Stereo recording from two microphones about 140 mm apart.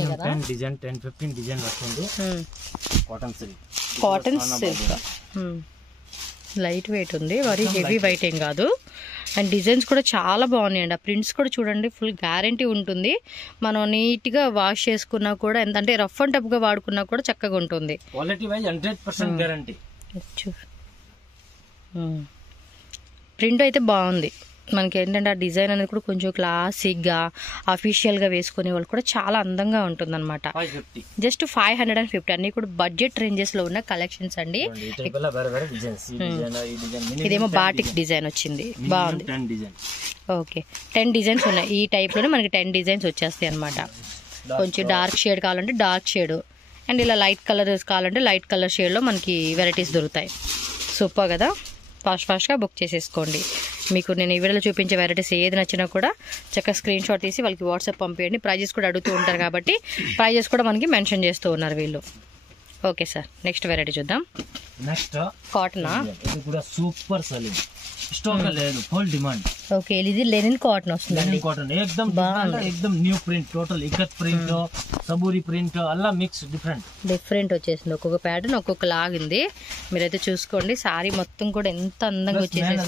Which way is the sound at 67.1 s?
45° right (ahead or behind).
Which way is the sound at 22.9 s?
20° right (ahead or behind).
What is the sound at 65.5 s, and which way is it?
Speech, 5° left (ahead or behind).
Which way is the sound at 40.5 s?
10° right (ahead or behind).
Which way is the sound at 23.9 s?
20° right (ahead or behind).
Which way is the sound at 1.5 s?
15° right (ahead or behind).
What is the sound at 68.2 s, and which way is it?
Speech, 5° right (ahead or behind).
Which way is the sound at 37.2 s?
10° right (ahead or behind).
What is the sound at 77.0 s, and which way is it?
Speech, 10° left (ahead or behind).